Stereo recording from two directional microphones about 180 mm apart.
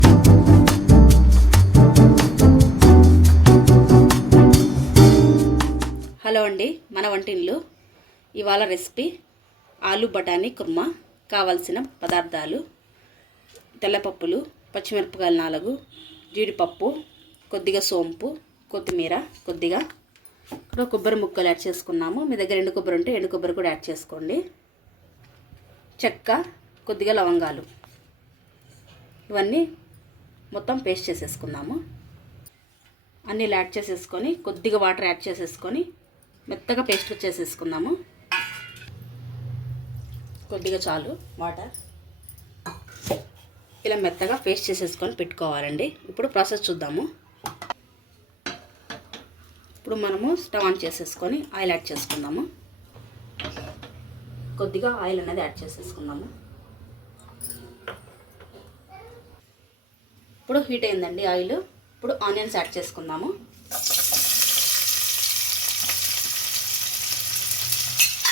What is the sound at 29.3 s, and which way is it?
Speech, 60° left (ahead or behind).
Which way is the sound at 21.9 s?
60° left (ahead or behind).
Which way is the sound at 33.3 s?
70° left (ahead or behind).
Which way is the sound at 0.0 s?
Centre (ahead or behind).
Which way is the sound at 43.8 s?
60° left (ahead or behind).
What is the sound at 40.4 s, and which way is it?
Speech, 60° left (ahead or behind).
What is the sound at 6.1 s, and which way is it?
Speech, 55° left (ahead or behind).